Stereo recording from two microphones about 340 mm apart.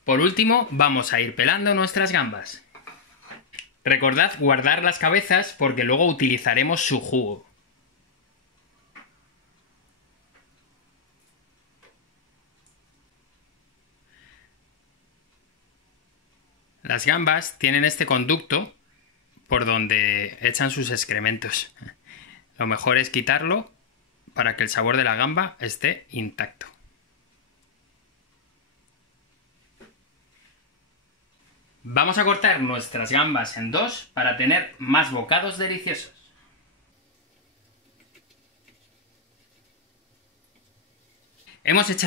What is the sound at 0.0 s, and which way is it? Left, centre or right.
Speech, left.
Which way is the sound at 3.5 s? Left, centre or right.
Left.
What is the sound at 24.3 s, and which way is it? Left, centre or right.
Speech, left.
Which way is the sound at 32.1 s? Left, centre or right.
Left.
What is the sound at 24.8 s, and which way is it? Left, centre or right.
Speech, left.